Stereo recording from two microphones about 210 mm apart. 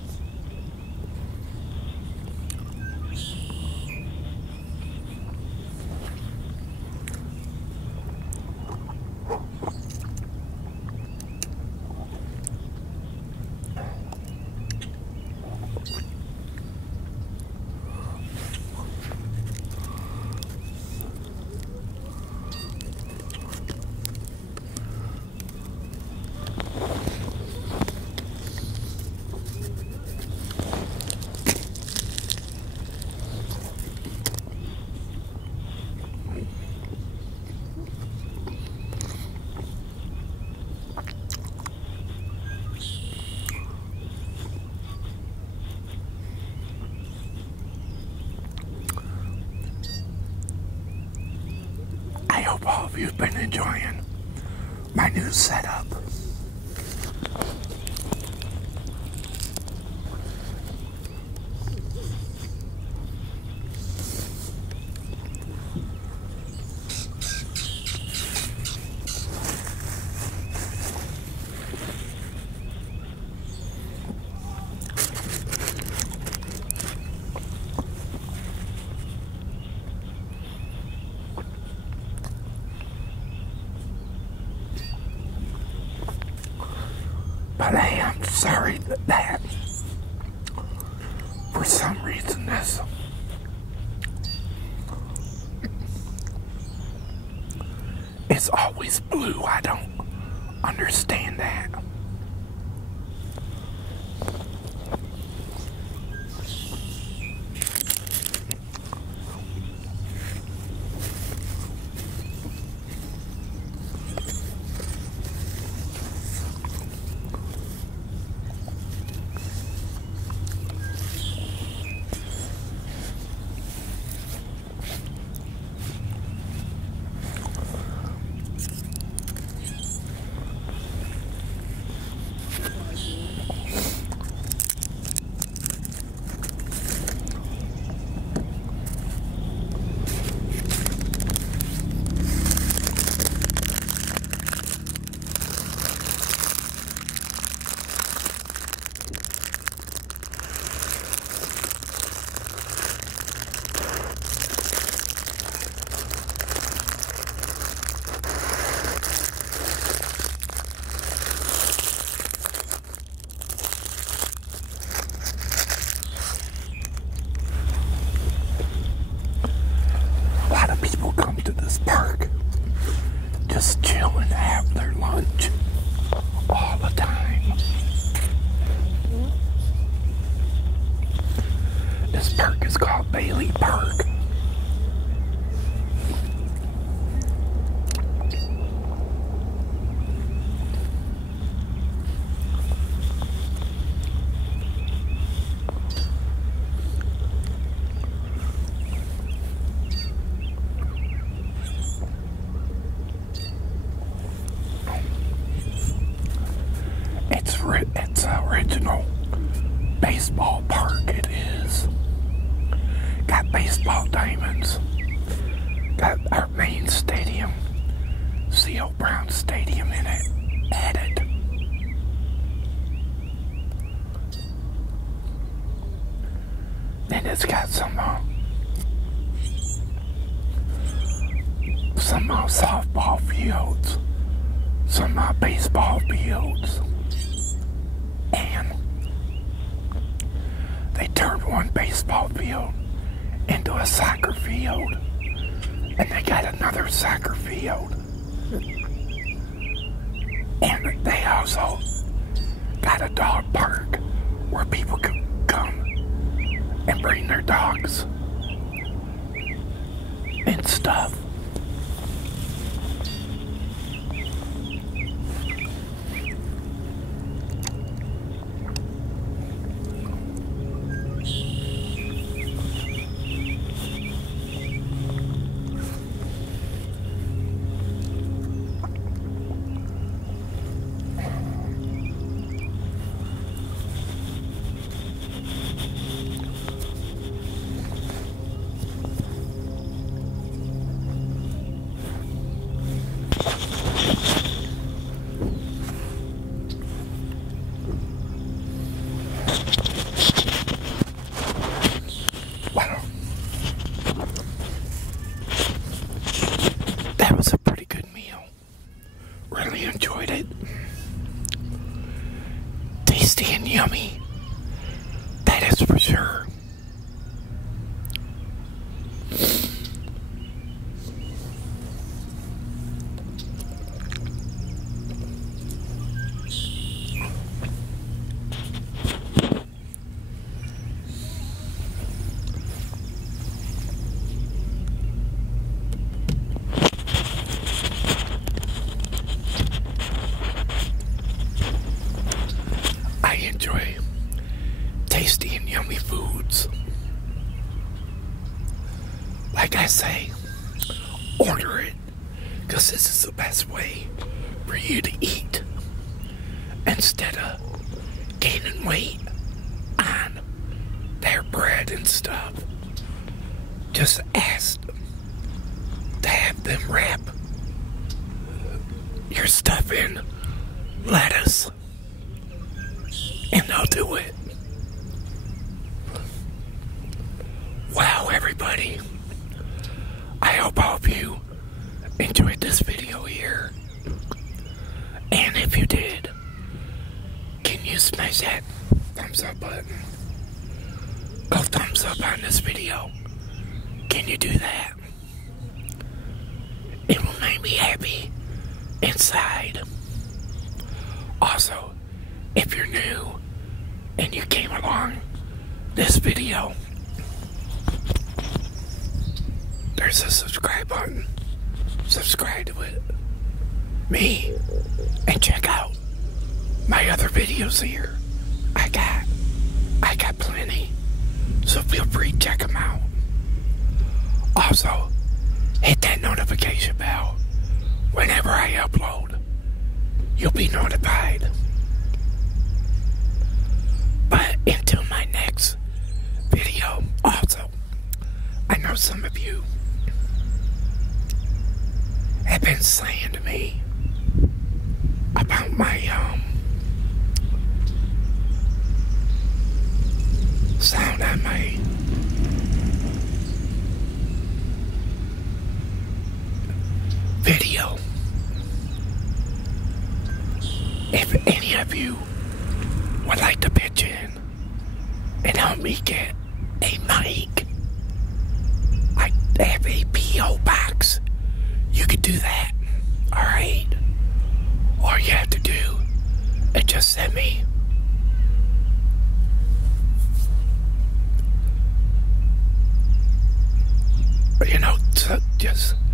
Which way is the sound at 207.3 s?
20° right (ahead or behind).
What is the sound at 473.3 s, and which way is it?
Whispering, 20° right (ahead or behind).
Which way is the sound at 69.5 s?
25° right (ahead or behind).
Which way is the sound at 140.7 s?
25° right (ahead or behind).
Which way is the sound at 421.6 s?
20° right (ahead or behind).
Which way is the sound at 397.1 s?
20° right (ahead or behind).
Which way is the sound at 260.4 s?
20° right (ahead or behind).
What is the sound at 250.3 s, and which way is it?
Speech, 15° right (ahead or behind).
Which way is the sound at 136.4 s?
30° right (ahead or behind).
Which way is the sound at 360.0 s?
20° right (ahead or behind).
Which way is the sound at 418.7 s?
20° right (ahead or behind).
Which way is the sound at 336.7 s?
15° left (ahead or behind).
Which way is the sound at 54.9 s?
20° right (ahead or behind).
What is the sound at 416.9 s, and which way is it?
Speech, 20° right (ahead or behind).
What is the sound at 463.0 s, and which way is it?
Whispering, 25° right (ahead or behind).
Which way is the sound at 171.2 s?
20° right (ahead or behind).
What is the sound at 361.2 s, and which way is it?
Speech, 20° right (ahead or behind).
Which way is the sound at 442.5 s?
20° right (ahead or behind).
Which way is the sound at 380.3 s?
20° right (ahead or behind).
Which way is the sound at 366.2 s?
20° right (ahead or behind).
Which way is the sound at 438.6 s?
20° right (ahead or behind).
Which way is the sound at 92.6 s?
25° right (ahead or behind).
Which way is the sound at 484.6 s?
20° right (ahead or behind).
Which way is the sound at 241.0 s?
20° right (ahead or behind).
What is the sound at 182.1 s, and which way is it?
Whispering, 25° right (ahead or behind).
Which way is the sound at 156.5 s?
20° right (ahead or behind).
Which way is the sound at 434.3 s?
15° right (ahead or behind).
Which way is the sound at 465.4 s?
20° right (ahead or behind).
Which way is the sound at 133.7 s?
20° right (ahead or behind).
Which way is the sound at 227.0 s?
20° right (ahead or behind).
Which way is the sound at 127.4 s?
30° right (ahead or behind).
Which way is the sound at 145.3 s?
20° right (ahead or behind).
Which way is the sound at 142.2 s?
20° right (ahead or behind).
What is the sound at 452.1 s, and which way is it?
Vehicle, 30° right (ahead or behind).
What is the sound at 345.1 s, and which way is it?
Whispering, 20° right (ahead or behind).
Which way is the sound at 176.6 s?
25° right (ahead or behind).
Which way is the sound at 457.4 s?
20° right (ahead or behind).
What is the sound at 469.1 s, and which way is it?
Music, 20° right (ahead or behind).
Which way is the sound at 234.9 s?
20° right (ahead or behind).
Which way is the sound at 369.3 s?
20° right (ahead or behind).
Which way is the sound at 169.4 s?
30° right (ahead or behind).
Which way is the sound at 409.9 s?
20° right (ahead or behind).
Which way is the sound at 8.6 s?
30° right (ahead or behind).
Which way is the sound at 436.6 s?
20° right (ahead or behind).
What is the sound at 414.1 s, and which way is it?
Speech, 15° right (ahead or behind).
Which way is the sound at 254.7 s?
20° right (ahead or behind).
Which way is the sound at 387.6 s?
20° right (ahead or behind).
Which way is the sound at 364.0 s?
20° right (ahead or behind).